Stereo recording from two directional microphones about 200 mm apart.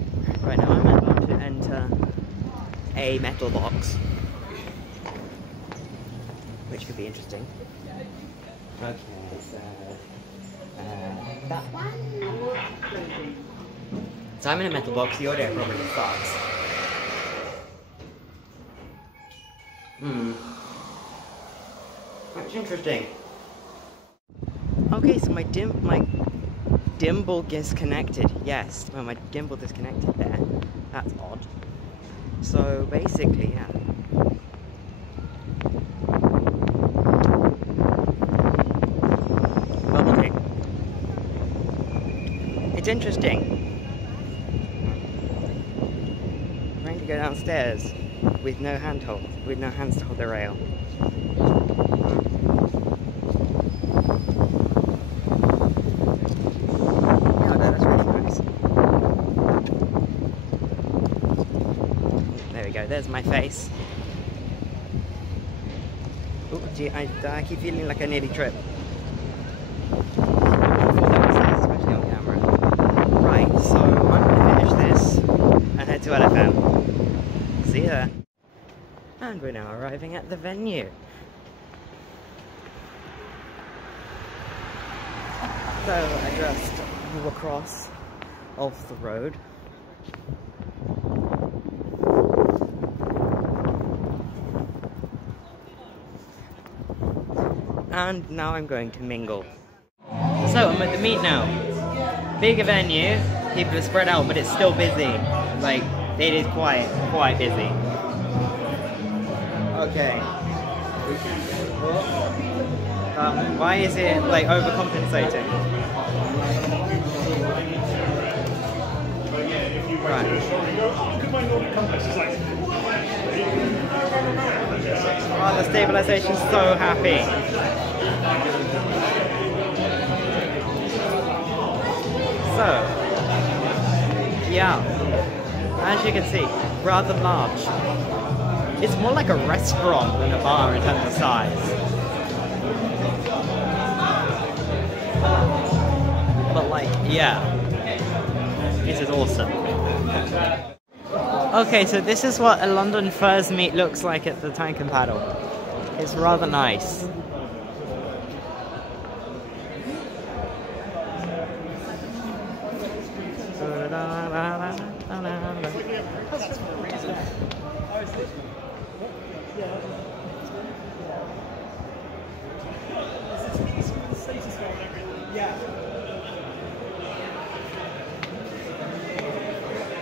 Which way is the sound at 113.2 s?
5° right (ahead or behind).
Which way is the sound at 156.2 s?
10° right (ahead or behind).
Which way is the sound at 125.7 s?
5° left (ahead or behind).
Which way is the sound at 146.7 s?
Centre (ahead or behind).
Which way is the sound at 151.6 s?
5° right (ahead or behind).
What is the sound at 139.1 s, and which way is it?
Speech, centre (ahead or behind).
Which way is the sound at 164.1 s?
Centre (ahead or behind).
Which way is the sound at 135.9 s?
5° right (ahead or behind).